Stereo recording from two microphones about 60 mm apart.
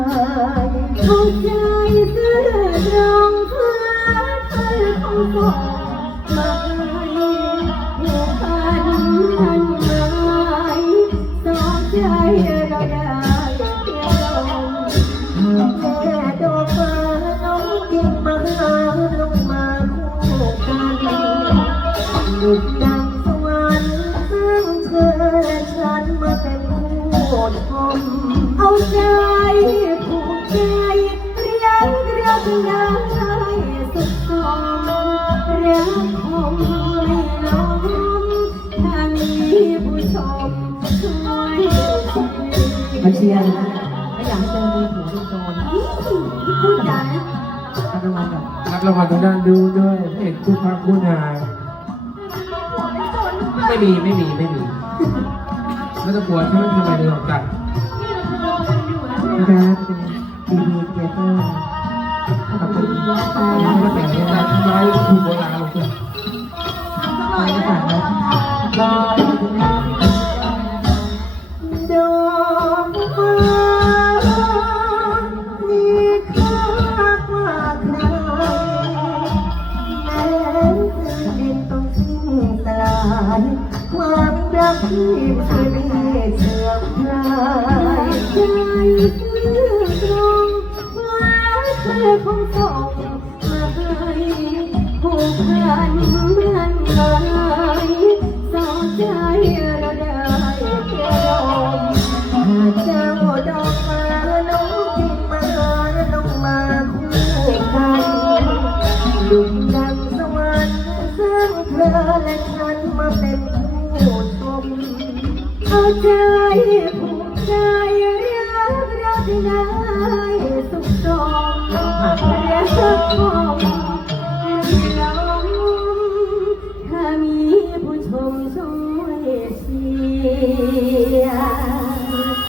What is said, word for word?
เข้าใจซื่อตรงเพื่อเธอคงบอกมาให้ผูกพันมันหมายสองใจเราได้เพียงลมแค่ดอกฟ้าน้องยิ่งมาหาลงมาคู่กันหยุดดังสวรรค์ซึ่งเธอและฉันมาเป็นคู่ชมเอาใจผูกใจเรียงรักได้สุดสมรักคงไม่ล้มถ้ามีผู้ชมช่วยมาเชียร์ไม่อยากเจอมือถือเป็นโจรพูดจารับรางวัลก่อนรับรางวัลทางด้านดูด้วยเอกคู่พักคู่นายไม่มีไม่มีไม่มีไม่ต้องกลัวใช่ไหมทำไมเดินออกกันนะครับเป็นดีดีเทเตอร์ขอบคุณค่ะมาแต่งงานทำร้ายถูกโบราณลงทุนทำสักหน่อยนะก็ดอกไม้มีค่ากว่าใครแม้จะดินต้องสิ้นสลายความรักที่ไม่มีเสื่อมคลายใจซื่อตรงฟ้าเธอคงส่งมาให้ผูกพันมันหมายสองใจเราได้เพียงลมหากเจ้าดอกฟ้าน้องยิ่งมาน้องมาคู่กันดุจดังสวรรค์ซึ่งเธอและฉันมาเป็นคู่ชมเอาใจผูกใจรักรักได้สุขสมและสักคมลมถ้ามีผู้ชมช่วยเชียร์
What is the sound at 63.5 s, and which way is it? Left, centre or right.
Speech, centre.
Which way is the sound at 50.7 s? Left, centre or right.
Centre.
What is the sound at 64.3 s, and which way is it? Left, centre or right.
Speech, centre.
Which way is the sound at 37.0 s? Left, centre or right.
Left.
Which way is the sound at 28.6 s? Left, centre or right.
Left.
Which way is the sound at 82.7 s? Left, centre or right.
Left.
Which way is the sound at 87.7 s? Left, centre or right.
Left.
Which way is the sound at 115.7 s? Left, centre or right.
Left.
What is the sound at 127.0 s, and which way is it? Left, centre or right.
Music, left.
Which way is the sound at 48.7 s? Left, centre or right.
Centre.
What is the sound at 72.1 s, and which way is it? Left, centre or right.
Music, centre.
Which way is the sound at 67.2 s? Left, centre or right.
Centre.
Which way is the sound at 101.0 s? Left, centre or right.
Centre.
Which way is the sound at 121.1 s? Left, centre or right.
Left.